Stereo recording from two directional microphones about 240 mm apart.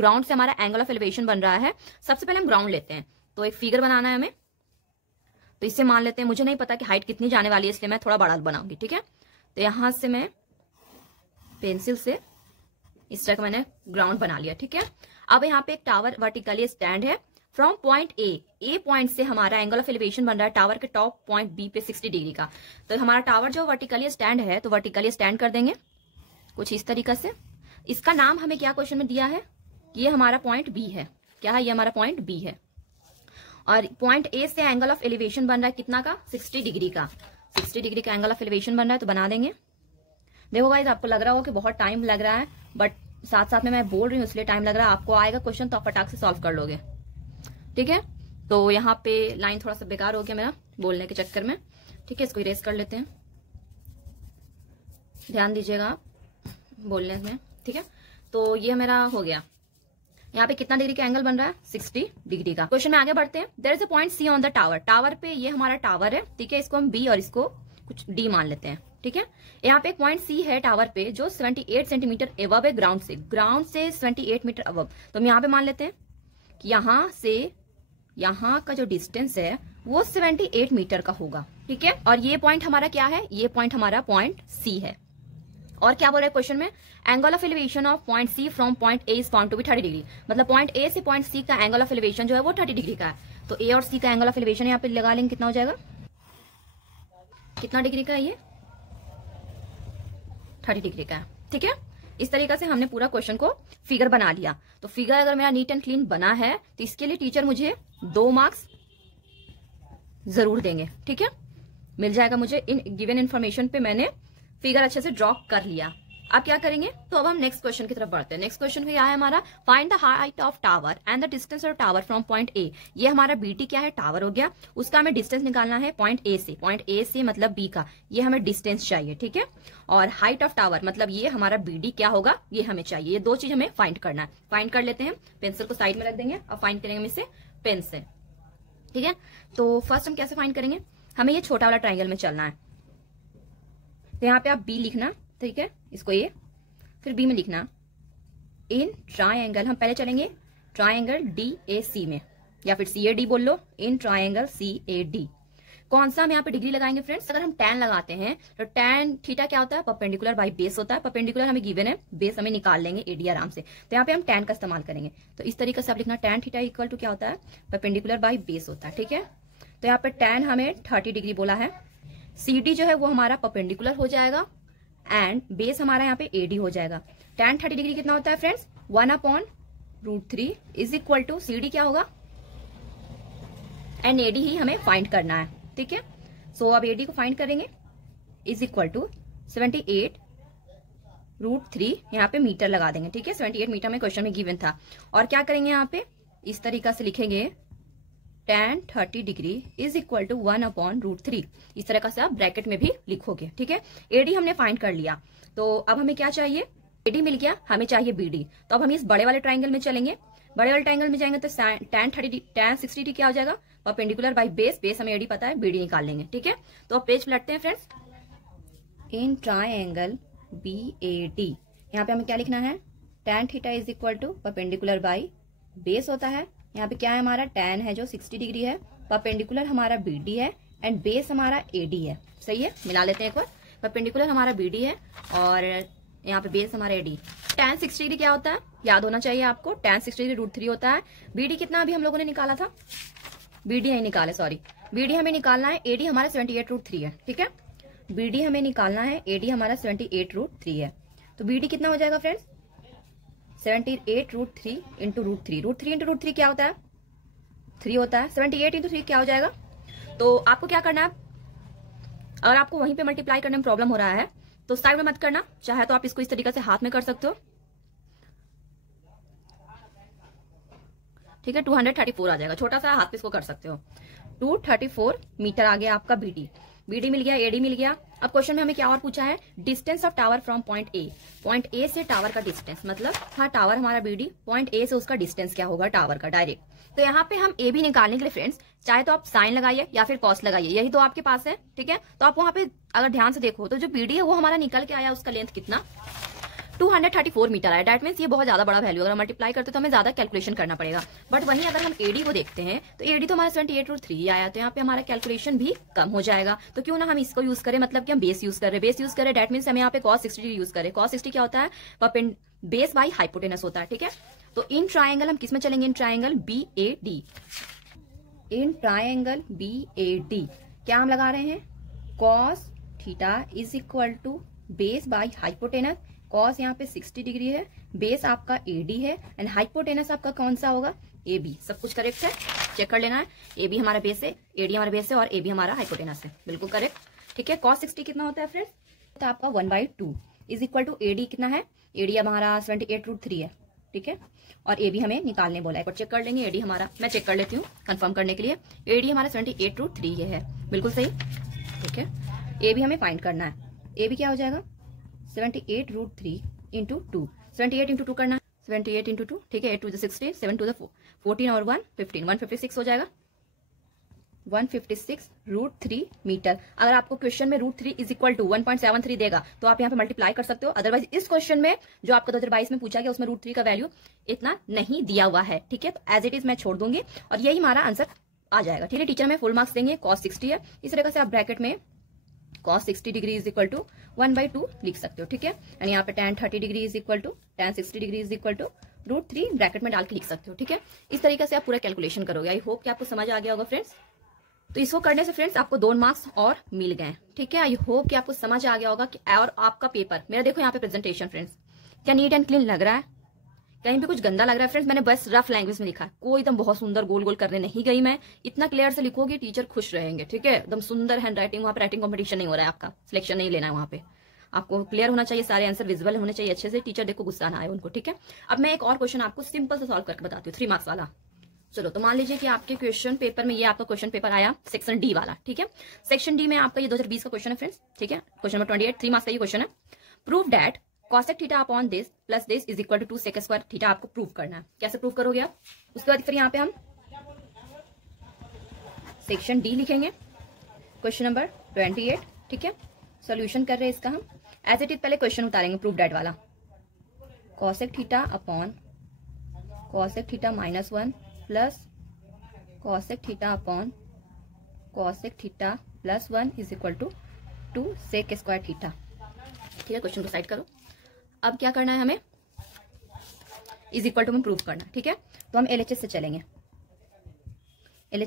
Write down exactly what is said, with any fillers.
Ground से हमारा angle of elevation बन रहा है। सबसे पहले हम ग्राउंड लेते हैं, तो एक फिगर बनाना है हमें। तो इससे मान लेते हैं, मुझे नहीं पता कि हाइट कितनी जाने वाली है, इसलिए मैं थोड़ा बड़ा बनाऊंगी, ठीक है। तो यहां से मैं पेंसिल से इस तरह का मैंने ग्राउंड बना लिया, ठीक है। अब यहाँ पे एक टावर वर्टिकली स्टैंड है। From point A A point से हमारा एंगल ऑफ एलिवेशन बन रहा है टावर के टॉप पॉइंट बी पे साठ डिग्री का। तो हमारा टावर जो वर्टिकली स्टैंड है, तो वर्टिकली स्टैंड कर देंगे कुछ इस तरीका से। इसका नाम हमें क्या क्वेश्चन में दिया है, ये हमारा पॉइंट बी है। क्या है, ये हमारा पॉइंट बी है। और पॉइंट ए से एंगल ऑफ एलिवेशन बन रहा है कितना का, साठ डिग्री का। साठ डिग्री का एंगल ऑफ एलिवेशन बन रहा है, तो बना देंगे। देखो गाइस, आपको लग रहा होगा कि बहुत टाइम लग रहा है, बट साथ साथ में मैं बोल रही हूँ इसलिए टाइम लग रहा है। आपको आएगा क्वेश्चन तो आप फटाक से सॉल्व कर लोगे, ठीक है। तो यहाँ पे लाइन थोड़ा सा बेकार हो गया मेरा बोलने के चक्कर में, ठीक है। इसको इरेज कर लेते हैं, ध्यान दीजिएगा बोलने में, ठीक है। तो ये मेरा हो गया। यहाँ पे कितना डिग्री का एंगल बन रहा है, साठ डिग्री का। क्वेश्चन में आगे बढ़ते हैं। There is a point C on the tower. Tower पे ये हमारा टावर है, ठीक है। इसको हम बी और इसको कुछ डी मान लेते हैं, ठीक है। यहाँ पे एक पॉइंट सी है टावर पे जो अठहत्तर सेंटीमीटर एबव है ग्राउंड से। ग्राउंड से अठहत्तर मीटर अबव। तो हम यहाँ पे मान लेते हैं कि यहाँ से यहाँ का जो डिस्टेंस है वो अठहत्तर मीटर का होगा, ठीक है। और ये पॉइंट हमारा क्या है, ये पॉइंट हमारा पॉइंट सी है। और क्या बोल रहा है क्वेश्चन में, angle of elevation of point C from point A is found to be thirty degree. मतलब पॉइंट ए से पॉइंट सी का एंगल ऑफ एलिवेशन जो है वो थर्टी डिग्री का है। तो ए और सी का एंगल ऑफ एलिवेशन यहाँ पे लगा लेंगे, कितना हो जाएगा, कितना डिग्री का है ये, थर्टी डिग्री का है, ठीक है। इस तरीके से हमने पूरा क्वेश्चन को फिगर बना लिया। तो फिगर अगर मेरा नीट एंड क्लीन बना है तो इसके लिए टीचर मुझे दो मार्क्स जरूर देंगे, ठीक है। मिल जाएगा मुझे। इन गिवन इन्फॉर्मेशन पे मैंने फिगर अच्छे से ड्रॉ कर लिया। अब क्या करेंगे, तो अब हम नेक्स्ट क्वेश्चन की तरफ बढ़ते हैं। नेक्स्ट क्वेश्चन क्या है हमारा, find the height of tower and the distance of tower from point A. ये हमारा बीटी क्या है, टावर हो गया। उसका हमें डिस्टेंस निकालना है पॉइंट ए से। पॉइंट ए से मतलब बी का, ये हमें डिस्टेंस चाहिए, ठीक है। और हाइट ऑफ टावर मतलब ये हमारा बीडी क्या होगा, ये हमें चाहिए। ये दो चीज हमें फाइंड करना है। फाइंड कर लेते हैं, पेंसिल को साइड में रख देंगे और फाइंड करेंगे इससे पेन से, ठीक है। तो फर्स्ट हम कैसे फाइंड करेंगे, हमें ये छोटा वाला ट्राइंगल में चलना है। तो यहाँ पे आप बी लिखना, ठीक है, इसको ए, फिर बी में लिखना इन ट्राइंगल। हम पहले चलेंगे ट्राइंगल डी ए सी में, या फिर सी ए डी बोल लो, in triangle C A D. कौन सा हम यहाँ पे डिग्री लगाएंगे फ्रेंड्स, अगर हम टैन लगाते हैं तो टैन थीटा क्या होता है, परपेंडिकुलर बाई बेस होता है। परपेंडिकुलर हमें गिवन है, बेस हमें निकाल लेंगे एडी आराम से। तो यहाँ पे हम टैन का इस्तेमाल करेंगे। तो इस तरीके से आप लिखना टैन थीटा इक्वल टू क्या होता है, परपेंडिकुलर बाई बेस होता है, ठीक है। तो यहाँ पे टैन हमें थर्टी डिग्री बोला है। सी डी जो है वो हमारा परपेंडिकुलर हो जाएगा एंड बेस हमारा यहाँ पे एडी हो जाएगा। टैन थर्टी डिग्री कितना होता है friends, one upon root three is equal to C D क्या होगा, एंड एडी ही हमें फाइंड करना है, ठीक है। सो so, अब एडी को फाइंड करेंगे, is equal to seventy eight root three, यहाँ पे मीटर लगा देंगे, ठीक है। सेवेंटी एट मीटर में क्वेश्चन में गिवन था। और क्या करेंगे यहाँ पे, इस तरीका से लिखेंगे tan thirty degree is equal to one upon root three. इस तरह से आप ब्रैकेट में भी लिखोगे, ठीक है। एडी हमने फाइंड कर लिया। तो अब हमें क्या चाहिए, एडी मिल गया, हमें चाहिए बीडी। तो अब हम इस बड़े वाले ट्राइंगल में चलेंगे। बड़े वाले ट्राइंगल में जाएंगे तो tan thirty tan sixty D क्या हो जाएगा, परपेंडिकुलर बाई बेस। बेस हमें एडी पता है, बीडी निकाल लेंगे, ठीक है। तो अब पेज पलटते हैं friends. In triangle B A D, यहाँ पे हमें क्या लिखना है, tan theta is equal to perpendicular by base होता है। यहाँ पे क्या है हमारा, टैन है जो सिक्सटी डिग्री है, परपेंडिकुलर हमारा बीडी है एंड बेस हमारा एडी है। सही है, मिला लेते हैं एक बार। परपेंडिकुलर हमारा बीडी है और यहाँ पे बेस हमारा एडी। टैन सिक्सटी डिग्री क्या होता है, याद होना चाहिए आपको, tan sixty degree root three होता है। बीडी कितना अभी हम लोगों ने निकाला था, बीडी नहीं निकाले, सॉरी। बीडी हमें निकालना है, एडी हमारा सेवेंटी एट रूट थ्री है, ठीक है। बीडी हमें निकालना है, एडी हमारा सेवेंटी एट रूट थ्री है। तो बीडी कितना हो जाएगा friends, seventy eight root three into root three, root three into root three क्या होता है? थ्री होता है। सेवेंटी एट इंटू थ्री क्या हो जाएगा? तो आपको क्या करना है, अगर आपको वहीं पे मल्टीप्लाई करने में प्रॉब्लम हो रहा है तो साइड में मत करना, चाहे तो आप इसको इस तरीके से हाथ में कर सकते हो, ठीक है। टू हंड्रेड थर्टी फोर आ जाएगा, छोटा सा हाथ पे इसको कर सकते हो। टू थर्टी फोर मीटर आ गया आपका बीडी, बीडी मिल गया, एडी मिल गया। अब क्वेश्चन में हमें क्या और पूछा है, distance of tower from point A, point A से टावर का डिस्टेंस, मतलब हाँ टावर हमारा बीडी, पॉइंट ए से उसका डिस्टेंस क्या होगा टावर का डायरेक्ट। तो यहाँ पे हम ए भी निकालने के लिए फ्रेंड्स चाहे तो आप साइन लगाइए या फिर कॉस लगाइए, यही तो आपके पास है, ठीक है। तो आप वहां पे अगर ध्यान से देखो तो जो बीडी है वो हमारा निकल के आया, उसका लेंथ कितना, two hundred thirty four metre आया। दैट मीन्स ये बहुत ज्यादा बड़ा वैल्यू, अगर मल्टीप्लाई करते तो हमें ज्यादा कैलकुलेशन करना पड़ेगा। बट वहीं अगर हम एडी को देखते हैं तो एडी तो हमारा सेवेंटी एट रूट थ्री आया, तो यहाँ पे हमारा कैलकुलेशन भी कम हो जाएगा। तो क्यों ना हम इसको यूज करें, मतलब कि हम बेस यूज करें, बेस यूज करें दैट मीन्स हमें यहाँ पे कॉस सिक्सटी यूज करें। कॉस सिक्सटी क्या होता है, बेस बाई हाइपोटेनस होता है, ठीक है। तो इन ट्राइंगल हम किस में चलेंगे, in triangle B A D, in triangle B A D क्या हम लगा रहे हैं, cos theta is equal to base by hypotenuse. Cos यहाँ पे सिक्सटी डिग्री है, बेस आपका एडी है एंड हाइपोटेनस आपका कौन सा होगा, ए बी। सब कुछ करेक्ट है, चेक कर लेना है। ए बी हमारा बेस है, एडी हमारा बेस है और ए बी हमारा हाइपोटेनस है, बिल्कुल करेक्ट, ठीक है। कॉस सिक्सटी कितना होता है फ्रेंड्स, तो आपका one by two is equal to AD कितना है, एडी हमारा सेवेंटी एट रूट थ्री है, ठीक है। और ए बी हमें निकालने बोला है, पर चेक कर लेंगे। एडी हमारा, मैं चेक कर लेती हूँ कंफर्म करने के लिए, एडी हमारा सेवेंटी एट रूट थ्री है, बिल्कुल सही, ठीक है। ए बी हमें फाइंड करना है, ए बी क्या हो जाएगा, seventy eight root three into two, seventy eight into two करना है, सेवेंटी एट इंटू टू, ठीक है। Eight to sixteen, seven to fourteen और one fifteen, one fifty six हो जाएगा, one fifty six root three metre. अगर आपको question में root three is equal to one point seven three देगा तो आप यहाँ पे मल्टीप्लाई कर सकते हो। अदरवाइज इस क्वेश्चन में जो आपका दो हजार बाईस में पूछा गया उसमें रूट थ्री का वैल्यू इतना नहीं दिया हुआ है, ठीक है। तो एज इट इज मैं छोड़ दूंगी और यही हमारा आंसर आ जाएगा, ठीक है। टीचर में फुल मार्क्स देंगे, कॉस सिक्सटी है, इस तरह से आप ब्रैकेट में cos sixty degree is equal to one by two लिख सकते हो, ठीक है। एंड यहाँ पे tan thirty degree is equal to tan sixty degree is equal to root three bracket में डाल के लिख सकते हो, ठीक है। इस तरीके से आप पूरा कैलकुलेशन करोगे। आई होप कि आपको समझ आ गया होगा फ्रेंड्स। तो इसको करने से फ्रेंड्स आपको दो मार्क्स और मिल गए, ठीक है। आई होप कि आपको समझ आ गया होगा कि और आपका पेपर, मेरा देखो यहाँ पे प्रेजेंटेशन फ्रेंड्स क्या नीट एंड क्लीन लग रहा है, कहीं भी कुछ गंदा लग रहा है फ्रेंड्स, मैंने बस रफ लैंग्वेज में लिखा है, कोई एकदम बहुत सुंदर गोल गोल करने नहीं गई मैं। इतना क्लियर से लिखोगे टीचर खुश रहेंगे, ठीक है। एकदम सुंदर हैंड राइटिंग, वहाँ पे राइटिंग कॉम्पिटिशन नहीं हो रहा है, आपका सिलेक्शन नहीं लेना है वहाँ पे, आपको क्लियर होना चाहिए, सारे आंसर विजुअल होने चाहिए अच्छे से, टीचर देखो गुस्सा ना आए उनको, ठीक है। अब मैं एक और क्वेश्चन आपको सिंपल से सॉल्व करके बताती हूँ, थ्री मार्क्स वाला। चलो तो मान लीजिए कि आपके क्वेश्चन पेपर में ये आपका क्वेश्चन पेपर आया सेक्शन डी वाला, ठीक है। सेक्शन डी में आपका ये दो हजार बीस का क्वेश्चन है फ्रेंड्स, ठीक है। Question number twenty eight, three marks का ये क्वेश्चन है। Prove that cosec theta upon this plus this is equal to to sec square theta, आपको प्रूव करना है। कैसे प्रूव करोगे आप, उसके बाद फिर यहाँ पे हम सेक्शन डी लिखेंगे, क्वेश्चन नंबर ट्वेंटी एट, ठीक है। सोल्यूशन कर रहे हैं इसका हम, एज इट इज पहले क्वेश्चन उतारेंगे प्रूव दैट वाला, cosec theta upon cosec theta minus one plus cosec theta upon cosec theta plus one is equal to to sec square theta, ठीक है। क्वेश्चन को साइड करो। अब क्या करना है हमें, इज इक्वल टू में प्रूव करना, ठीक है। तो हम एलएचएस से चलेंगे,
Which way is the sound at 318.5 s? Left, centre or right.
Right.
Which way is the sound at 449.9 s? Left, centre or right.
Right.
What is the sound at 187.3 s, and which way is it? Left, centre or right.
Speech, right.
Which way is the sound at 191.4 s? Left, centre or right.
Right.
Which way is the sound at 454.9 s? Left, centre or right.
Right.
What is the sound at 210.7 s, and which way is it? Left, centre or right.
A woman's voice, right.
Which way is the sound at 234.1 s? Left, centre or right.
Right.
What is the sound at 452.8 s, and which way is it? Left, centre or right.
Speech, right.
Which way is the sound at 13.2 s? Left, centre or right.
Right.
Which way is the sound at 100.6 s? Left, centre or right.
Right.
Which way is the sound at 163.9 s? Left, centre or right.
Right.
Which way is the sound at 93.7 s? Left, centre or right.
Right.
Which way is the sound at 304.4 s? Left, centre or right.
Right.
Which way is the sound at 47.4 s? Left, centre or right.
Right.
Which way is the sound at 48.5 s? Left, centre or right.
Right.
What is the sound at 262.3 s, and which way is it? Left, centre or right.
A woman's voice, right.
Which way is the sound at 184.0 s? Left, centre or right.
Right.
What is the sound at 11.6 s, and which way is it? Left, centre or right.
A woman's voice, right.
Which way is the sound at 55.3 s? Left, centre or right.
Right.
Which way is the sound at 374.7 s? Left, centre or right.
Right.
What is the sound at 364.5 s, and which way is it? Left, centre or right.
Speech, right.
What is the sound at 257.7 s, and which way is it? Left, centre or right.
Speech, right.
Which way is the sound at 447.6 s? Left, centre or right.
Right.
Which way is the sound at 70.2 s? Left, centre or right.
Right.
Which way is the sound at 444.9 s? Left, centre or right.
Right.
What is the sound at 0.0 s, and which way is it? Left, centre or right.
A woman's voice, right.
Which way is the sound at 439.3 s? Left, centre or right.
Right.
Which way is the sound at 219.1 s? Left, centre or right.
Right.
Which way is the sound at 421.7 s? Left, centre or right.
Right.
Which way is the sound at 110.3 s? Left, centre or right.
Right.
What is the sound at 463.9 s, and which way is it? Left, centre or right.
Speech, right.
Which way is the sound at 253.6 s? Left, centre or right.
Right.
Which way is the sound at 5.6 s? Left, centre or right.
Right.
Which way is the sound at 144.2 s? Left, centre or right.
Right.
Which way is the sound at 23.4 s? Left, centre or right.
Right.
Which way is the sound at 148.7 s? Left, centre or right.
Right.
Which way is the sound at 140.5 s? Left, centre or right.
Right.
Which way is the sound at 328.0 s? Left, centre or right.
Right.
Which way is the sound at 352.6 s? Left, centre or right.
Right.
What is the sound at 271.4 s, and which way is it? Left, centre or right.
A woman's voice, right.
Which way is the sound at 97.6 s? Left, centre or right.
Right.